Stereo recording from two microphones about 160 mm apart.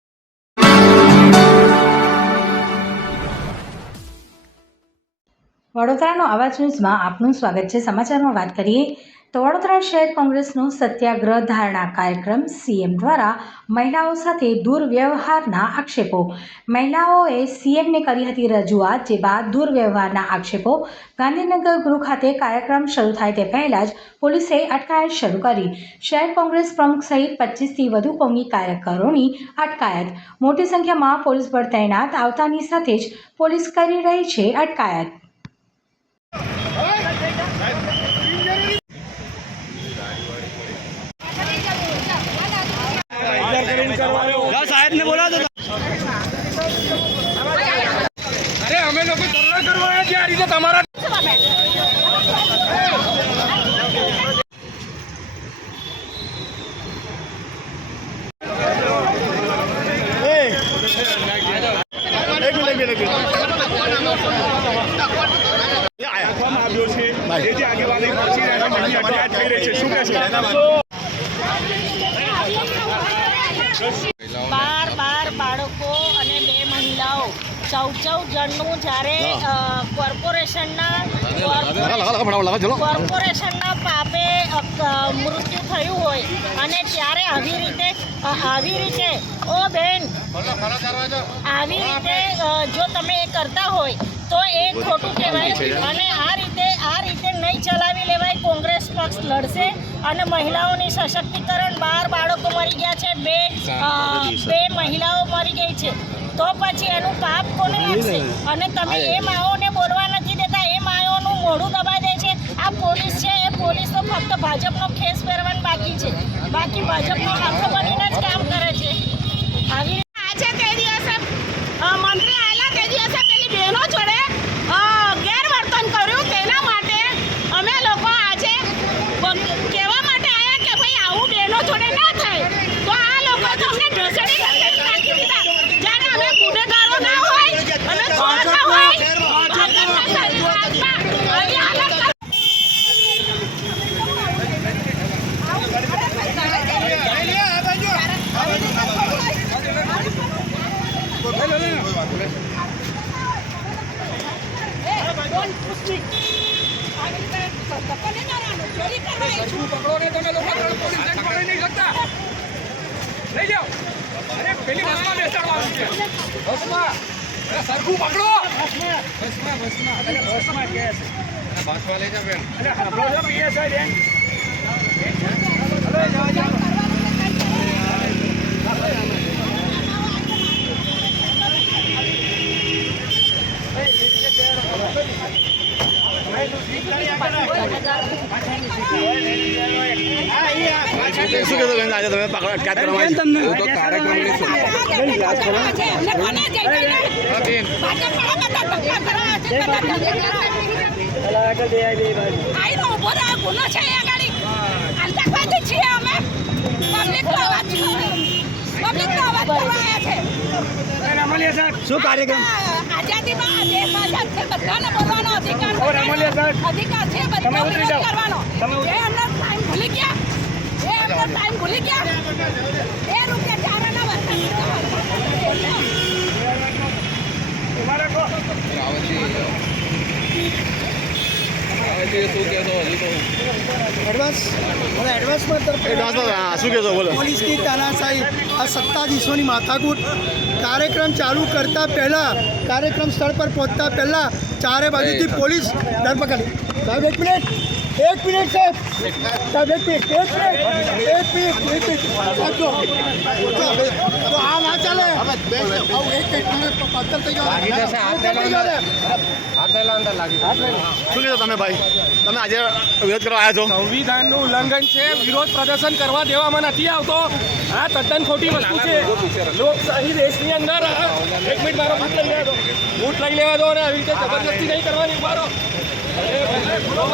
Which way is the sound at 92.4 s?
10° left (ahead or behind).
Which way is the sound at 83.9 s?
10° right (ahead or behind).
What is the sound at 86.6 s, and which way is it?
Speech, centre (ahead or behind).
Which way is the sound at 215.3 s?
Centre (ahead or behind).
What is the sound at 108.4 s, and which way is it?
Speech, centre (ahead or behind).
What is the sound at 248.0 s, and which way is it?
Speech, centre (ahead or behind).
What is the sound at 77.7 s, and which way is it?
Speech, 10° left (ahead or behind).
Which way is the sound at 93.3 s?
10° right (ahead or behind).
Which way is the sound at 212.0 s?
35° right (ahead or behind).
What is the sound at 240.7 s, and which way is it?
Speech, 5° right (ahead or behind).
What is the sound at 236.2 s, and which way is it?
Speech, centre (ahead or behind).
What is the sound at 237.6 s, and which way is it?
Speech, 40° left (ahead or behind).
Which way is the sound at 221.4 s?
25° left (ahead or behind).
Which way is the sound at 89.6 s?
Centre (ahead or behind).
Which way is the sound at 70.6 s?
5° right (ahead or behind).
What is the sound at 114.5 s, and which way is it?
Speech, 15° left (ahead or behind).